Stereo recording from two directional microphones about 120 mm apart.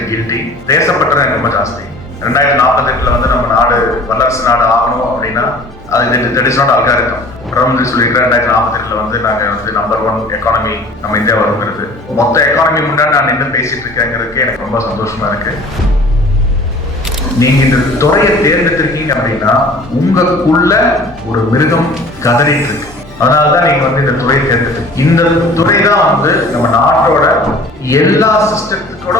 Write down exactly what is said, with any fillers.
Guilty. தேசப்பற்று எனக்கு ரொம்ப ஜாஸ்தி. ரெண்டாயிரத்தி நாற்பத்தி எட்டுல வந்து நம்ம நாடு வல்லரசு நாடு ஆகணும் அப்படின்னா அது ட்ரெடிஷனல் அல்காரிதம். பிரதமர் சொல்லியிருக்கிற ரெண்டாயிரத்தி நாற்பத்தி எட்டுல வந்து நாங்க வந்து நம்பர் ஒன் எக்கானமி நம்ம இந்தியா வருங்கிறது. மொத்த எக்கானமி முன்னாடி நான் நின்று பேசிட்டு இருக்கேங்கிறதுக்கு எனக்கு ரொம்ப சந்தோஷமா இருக்கு. நீங்க இந்த துறையை தேர்ந்தெடுத்திருக்கீங்க அப்படின்னா உங்களுக்குள்ள ஒரு மிருகம் கதறிட்டு இருக்கு. அதனாலதான் நீங்க வந்து இந்த துறையை தேர்ந்தெடுத்து இந்த துறை தான் வந்து நம்ம நாட்டோட எல்லா சிஸ்டத்துக்கோட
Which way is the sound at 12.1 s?
25° left (ahead or behind).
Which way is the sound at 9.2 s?
25° left (ahead or behind).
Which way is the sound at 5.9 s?
25° left (ahead or behind).